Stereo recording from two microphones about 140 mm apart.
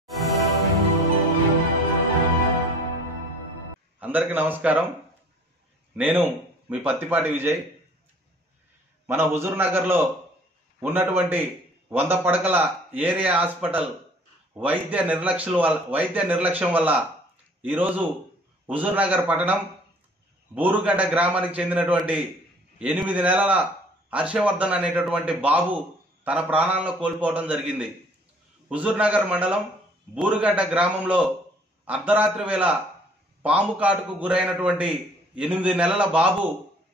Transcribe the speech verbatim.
అందరికీ నమస్కారం. నేను మీ పత్తిపాటి విజయ్. మన హుజూర్ నగర్లో ఉన్నటువంటి వంద పడకల ఏరియా హాస్పిటల్ వైద్య నిర్లక్ష్యం వల్ల వైద్య నిర్లక్ష్యం వల్ల ఈరోజు హుజూర్ నగర్ పట్టణం బూరుగడ్డ గ్రామానికి చెందినటువంటి ఎనిమిది నెలల హర్షవర్ధన్ అనేటటువంటి బాబు తన ప్రాణాలను కోల్పోవడం జరిగింది. హుజూర్ నగర్ మండలం బూరుగడ్డ గ్రామంలో అర్ధరాత్రి వేళ పాము కాటుకు గురైనటువంటి ఎనిమిది నెలల బాబు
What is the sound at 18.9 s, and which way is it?
A man's voice, 10° right (ahead or behind).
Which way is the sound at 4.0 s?
10° right (ahead or behind).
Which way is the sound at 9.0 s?
15° right (ahead or behind).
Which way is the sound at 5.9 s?
15° right (ahead or behind).